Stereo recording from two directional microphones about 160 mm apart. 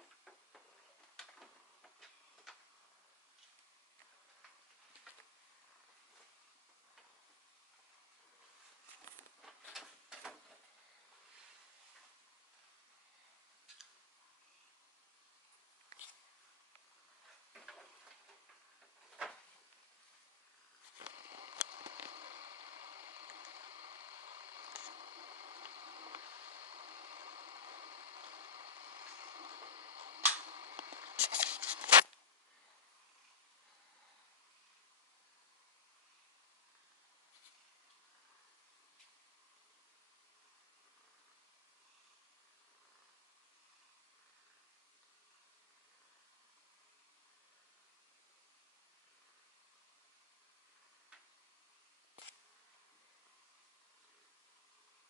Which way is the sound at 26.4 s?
35° right (ahead or behind).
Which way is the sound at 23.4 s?
35° right (ahead or behind).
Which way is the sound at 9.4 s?
Centre (ahead or behind).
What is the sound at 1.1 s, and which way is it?
Tick-tock, centre (ahead or behind).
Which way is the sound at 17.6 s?
Centre (ahead or behind).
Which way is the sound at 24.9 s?
35° right (ahead or behind).